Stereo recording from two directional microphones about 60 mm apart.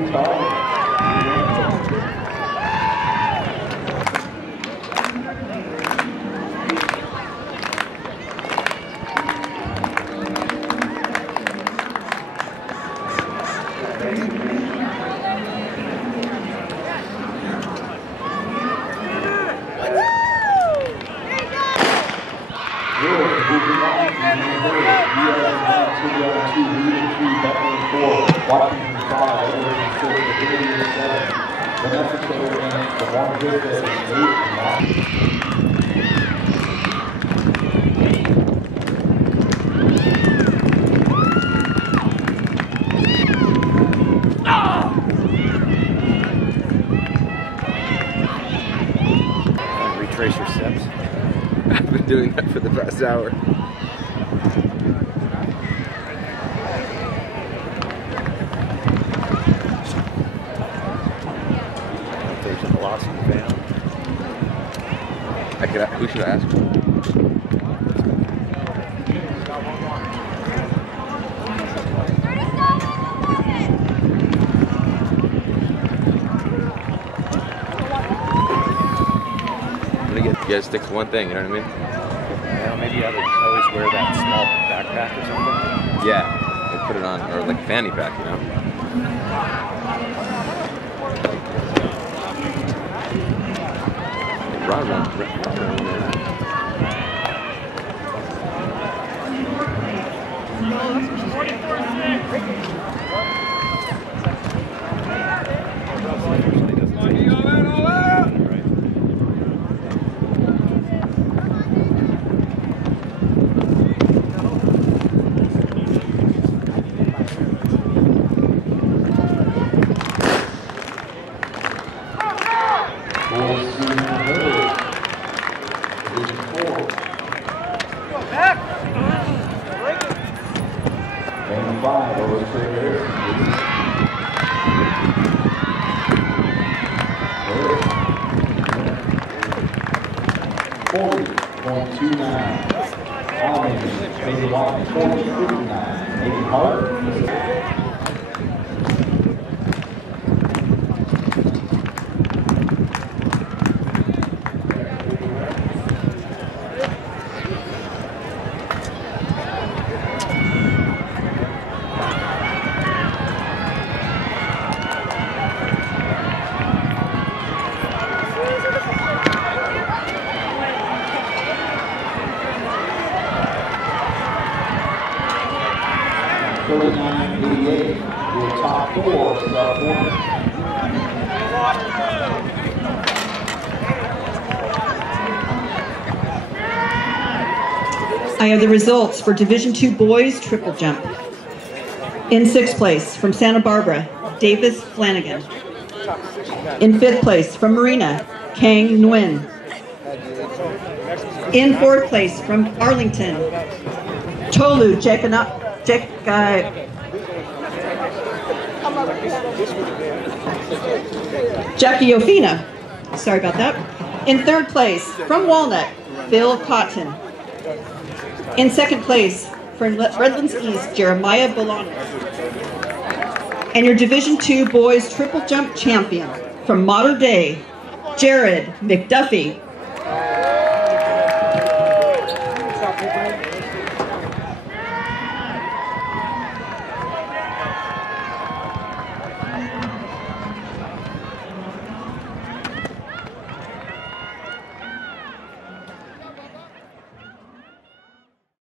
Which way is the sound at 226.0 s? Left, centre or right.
Centre.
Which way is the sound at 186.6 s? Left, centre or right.
Centre.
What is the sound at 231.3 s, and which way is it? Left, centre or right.
Crowd, centre.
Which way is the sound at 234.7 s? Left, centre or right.
Centre.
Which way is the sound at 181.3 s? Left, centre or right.
Centre.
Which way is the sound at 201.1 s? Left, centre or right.
Centre.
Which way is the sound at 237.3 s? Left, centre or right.
Right.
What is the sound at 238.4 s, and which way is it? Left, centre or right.
Run, right.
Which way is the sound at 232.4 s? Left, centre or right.
Centre.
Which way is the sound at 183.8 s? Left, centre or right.
Centre.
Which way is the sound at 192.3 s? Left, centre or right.
Centre.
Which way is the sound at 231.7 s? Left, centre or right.
Centre.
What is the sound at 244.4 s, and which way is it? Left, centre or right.
Run, right.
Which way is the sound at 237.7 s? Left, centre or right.
Centre.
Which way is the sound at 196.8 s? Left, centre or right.
Centre.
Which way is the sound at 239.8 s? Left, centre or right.
Centre.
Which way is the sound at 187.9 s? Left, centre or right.
Centre.